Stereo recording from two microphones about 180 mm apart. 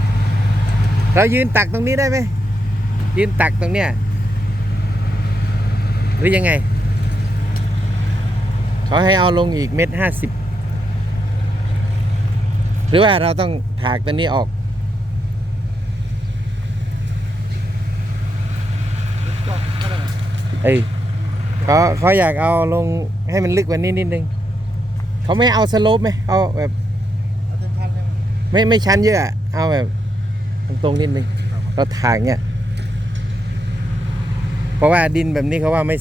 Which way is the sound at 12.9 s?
30° right (ahead or behind).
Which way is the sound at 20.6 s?
10° right (ahead or behind).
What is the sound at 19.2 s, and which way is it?
Vehicle, 35° right (ahead or behind).